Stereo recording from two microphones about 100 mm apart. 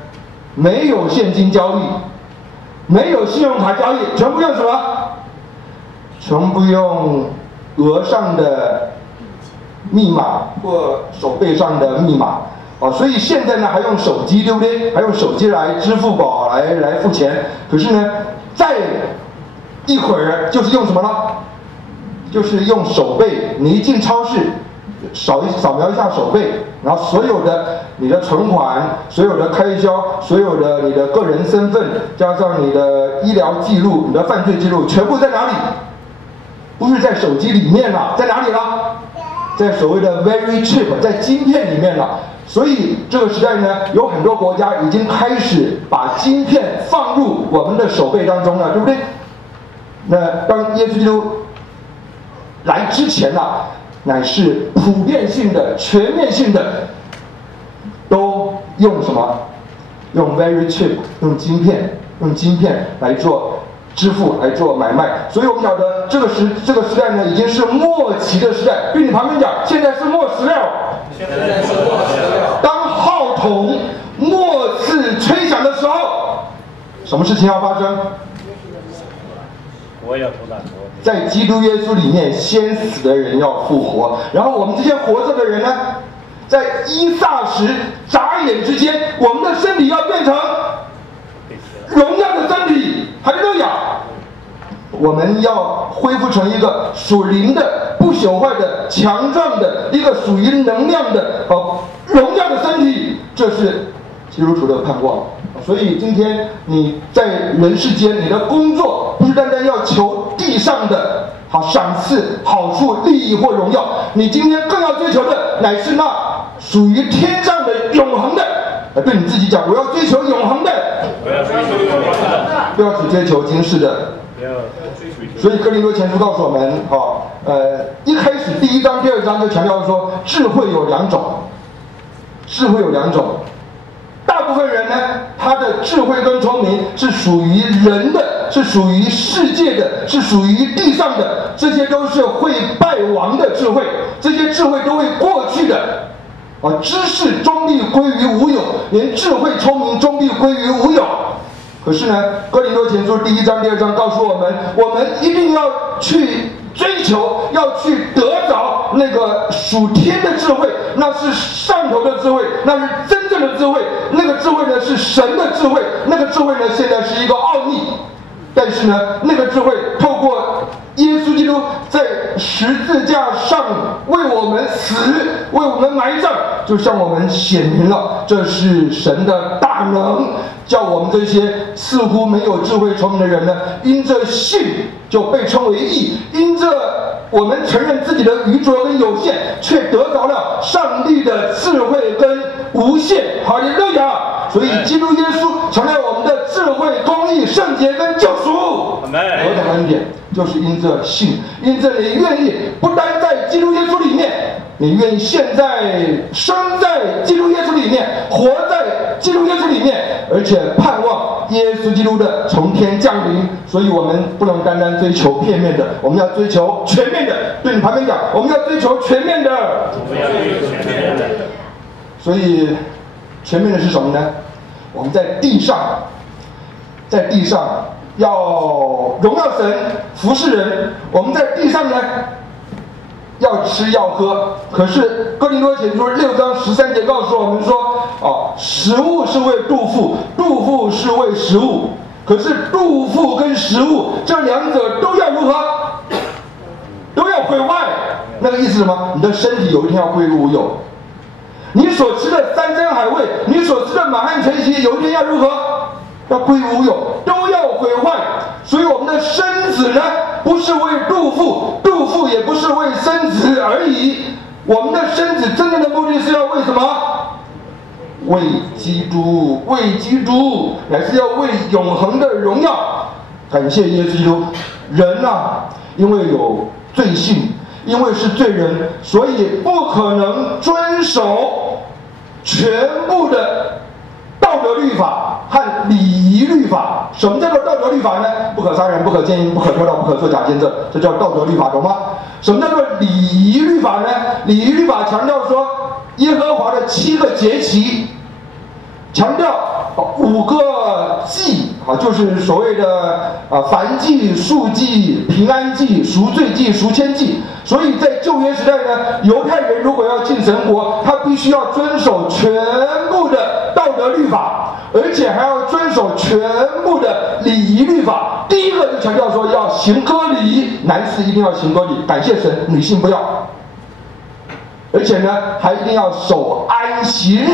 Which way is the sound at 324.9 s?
5° right (ahead or behind).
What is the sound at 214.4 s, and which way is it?
A man's voice, 10° right (ahead or behind).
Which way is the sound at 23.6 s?
5° right (ahead or behind).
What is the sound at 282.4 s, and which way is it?
Speech, 5° right (ahead or behind).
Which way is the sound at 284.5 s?
5° right (ahead or behind).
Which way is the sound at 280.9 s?
5° right (ahead or behind).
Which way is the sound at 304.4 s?
5° right (ahead or behind).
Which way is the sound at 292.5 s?
5° right (ahead or behind).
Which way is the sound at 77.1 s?
10° right (ahead or behind).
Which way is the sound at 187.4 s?
10° right (ahead or behind).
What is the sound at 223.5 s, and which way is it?
A man's voice, 5° right (ahead or behind).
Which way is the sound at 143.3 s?
10° right (ahead or behind).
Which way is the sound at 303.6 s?
5° right (ahead or behind).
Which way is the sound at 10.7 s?
5° right (ahead or behind).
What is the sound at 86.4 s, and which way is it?
A man's voice, 5° right (ahead or behind).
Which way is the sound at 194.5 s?
5° right (ahead or behind).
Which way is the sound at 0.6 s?
10° right (ahead or behind).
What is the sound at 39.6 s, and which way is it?
A man's voice, 10° right (ahead or behind).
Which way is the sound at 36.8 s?
10° right (ahead or behind).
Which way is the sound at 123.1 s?
5° right (ahead or behind).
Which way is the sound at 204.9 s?
10° right (ahead or behind).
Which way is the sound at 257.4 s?
5° right (ahead or behind).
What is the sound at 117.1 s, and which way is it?
Music, 5° right (ahead or behind).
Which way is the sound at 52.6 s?
5° right (ahead or behind).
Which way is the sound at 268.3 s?
5° right (ahead or behind).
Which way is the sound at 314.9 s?
10° right (ahead or behind).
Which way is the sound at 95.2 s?
10° right (ahead or behind).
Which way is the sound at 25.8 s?
5° right (ahead or behind).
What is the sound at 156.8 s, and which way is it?
A man's voice, 5° right (ahead or behind).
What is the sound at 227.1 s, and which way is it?
A man's voice, 10° right (ahead or behind).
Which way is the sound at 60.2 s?
10° right (ahead or behind).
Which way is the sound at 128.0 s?
5° right (ahead or behind).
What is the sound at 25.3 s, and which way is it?
A man's voice, 25° right (ahead or behind).